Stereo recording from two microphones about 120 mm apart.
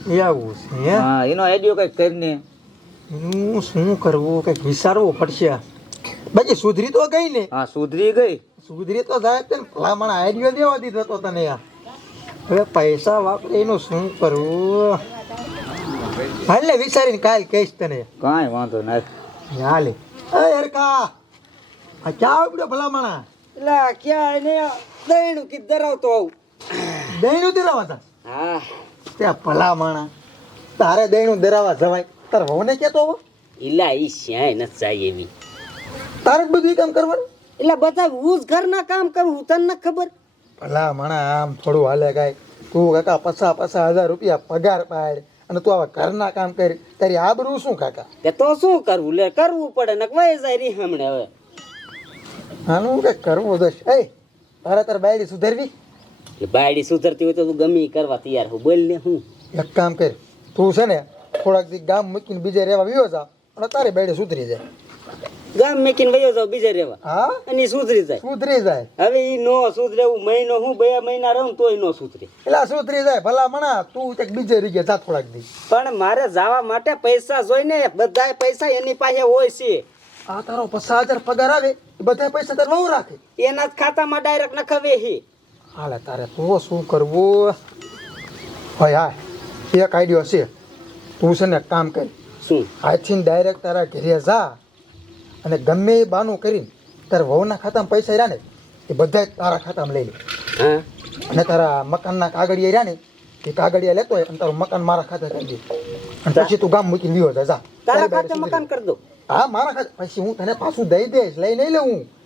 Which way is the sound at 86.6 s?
30° left (ahead or behind).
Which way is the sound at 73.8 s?
10° left (ahead or behind).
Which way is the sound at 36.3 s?
40° left (ahead or behind).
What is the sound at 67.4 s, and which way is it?
Speech, 25° right (ahead or behind).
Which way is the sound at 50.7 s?
30° left (ahead or behind).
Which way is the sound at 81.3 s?
35° left (ahead or behind).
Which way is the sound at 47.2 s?
25° right (ahead or behind).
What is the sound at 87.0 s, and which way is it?
A man's voice, 20° left (ahead or behind).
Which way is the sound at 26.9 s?
25° left (ahead or behind).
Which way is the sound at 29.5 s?
20° left (ahead or behind).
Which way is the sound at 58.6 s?
30° right (ahead or behind).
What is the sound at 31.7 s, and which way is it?
Speech, 30° left (ahead or behind).